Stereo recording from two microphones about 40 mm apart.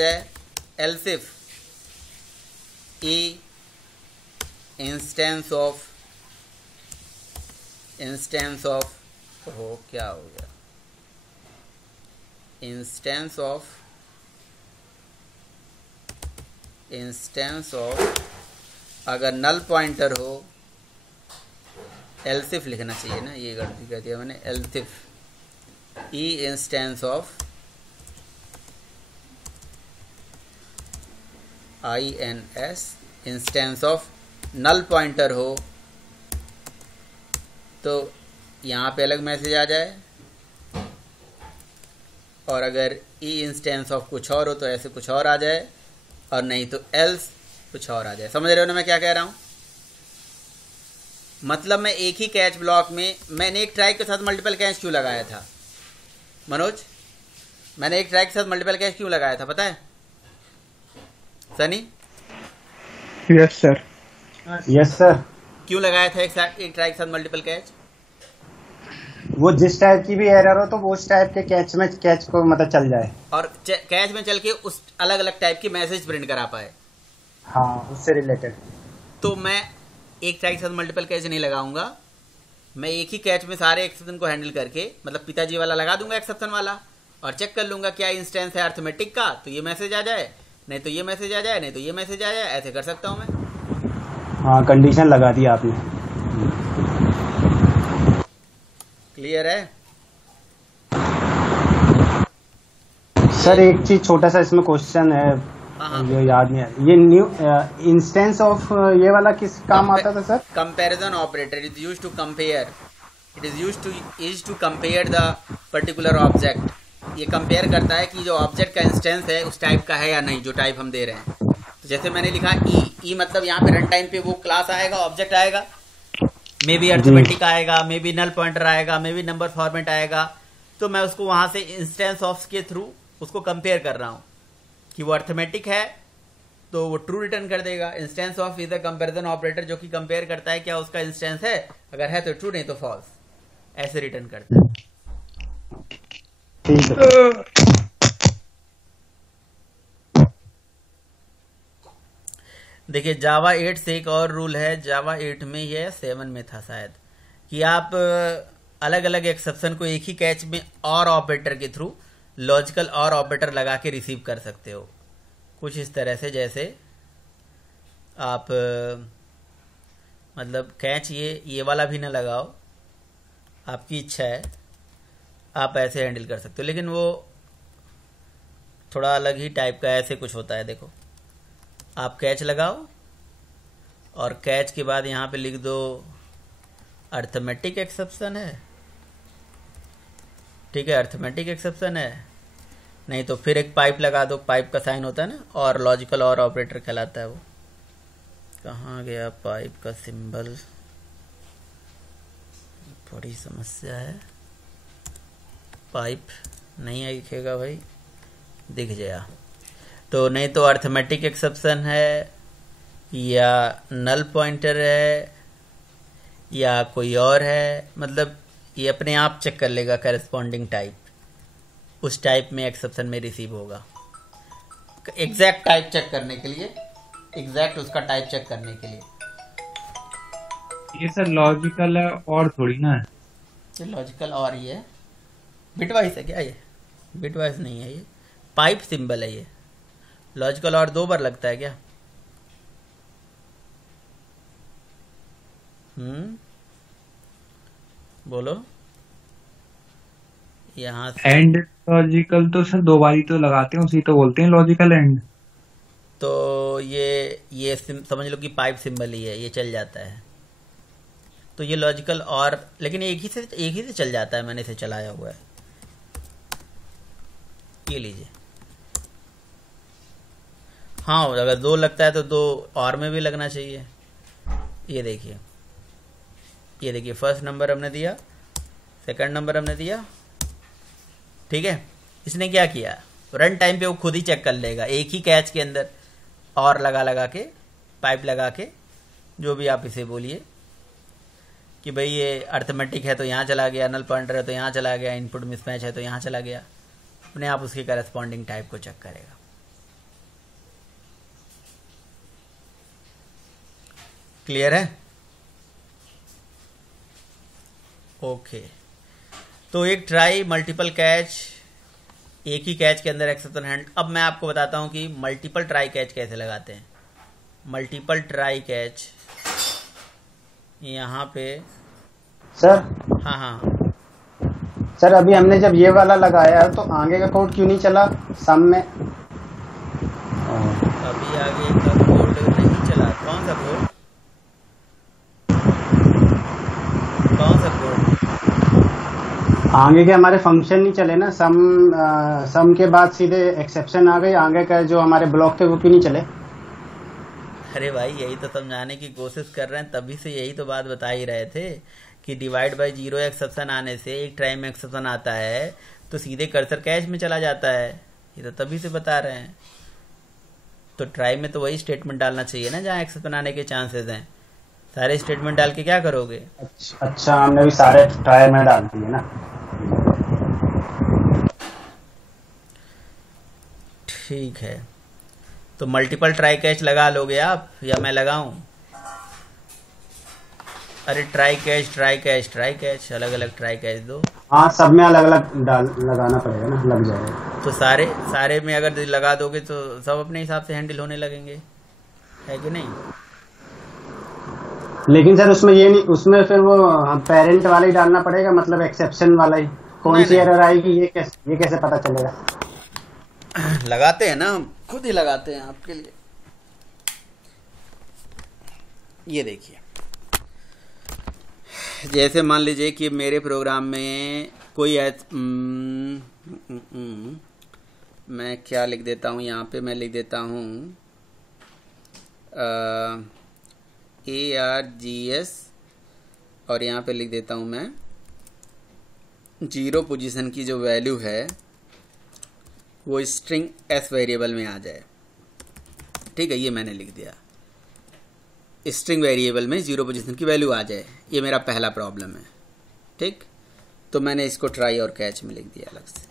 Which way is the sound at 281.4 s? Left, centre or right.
Centre.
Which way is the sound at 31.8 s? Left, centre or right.
Centre.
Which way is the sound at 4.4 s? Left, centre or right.
Centre.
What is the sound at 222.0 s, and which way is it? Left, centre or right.
Speech, centre.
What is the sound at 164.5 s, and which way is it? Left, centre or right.
Speech, centre.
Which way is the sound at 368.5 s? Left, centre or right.
Centre.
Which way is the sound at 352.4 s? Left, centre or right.
Centre.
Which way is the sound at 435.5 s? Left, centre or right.
Centre.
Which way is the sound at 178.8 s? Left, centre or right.
Centre.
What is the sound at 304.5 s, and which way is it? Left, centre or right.
Speech, centre.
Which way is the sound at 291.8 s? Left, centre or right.
Centre.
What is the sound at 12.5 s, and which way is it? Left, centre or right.
Speech, centre.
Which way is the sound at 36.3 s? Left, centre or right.
Centre.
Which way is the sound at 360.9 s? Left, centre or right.
Centre.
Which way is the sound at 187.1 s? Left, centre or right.
Centre.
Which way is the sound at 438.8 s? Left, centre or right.
Centre.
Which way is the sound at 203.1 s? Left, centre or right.
Centre.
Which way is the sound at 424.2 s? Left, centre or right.
Centre.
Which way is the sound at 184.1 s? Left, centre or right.
Centre.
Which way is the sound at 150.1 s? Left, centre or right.
Centre.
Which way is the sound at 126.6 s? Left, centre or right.
Left.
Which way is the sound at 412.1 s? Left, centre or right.
Centre.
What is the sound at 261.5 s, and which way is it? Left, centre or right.
A man's voice, centre.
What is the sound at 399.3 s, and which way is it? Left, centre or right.
Speech, centre.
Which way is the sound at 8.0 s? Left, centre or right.
Centre.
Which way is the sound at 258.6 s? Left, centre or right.
Centre.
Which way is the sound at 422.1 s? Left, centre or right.
Centre.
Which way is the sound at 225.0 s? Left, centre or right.
Centre.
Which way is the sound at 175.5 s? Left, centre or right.
Centre.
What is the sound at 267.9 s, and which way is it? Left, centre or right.
A man's voice, centre.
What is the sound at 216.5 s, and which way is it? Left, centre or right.
Speech, centre.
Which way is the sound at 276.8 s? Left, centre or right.
Centre.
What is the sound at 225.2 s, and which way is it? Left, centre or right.
Speech, centre.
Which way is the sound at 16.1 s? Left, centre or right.
Centre.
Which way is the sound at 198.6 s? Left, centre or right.
Centre.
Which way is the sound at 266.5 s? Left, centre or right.
Centre.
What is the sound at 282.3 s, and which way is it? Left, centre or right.
Speech, centre.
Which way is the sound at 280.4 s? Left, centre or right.
Centre.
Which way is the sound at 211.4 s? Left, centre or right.
Centre.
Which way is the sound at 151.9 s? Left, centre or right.
Centre.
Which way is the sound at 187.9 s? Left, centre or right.
Centre.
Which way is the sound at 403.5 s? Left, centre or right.
Centre.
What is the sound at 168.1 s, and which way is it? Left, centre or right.
Speech, centre.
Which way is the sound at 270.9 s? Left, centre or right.
Centre.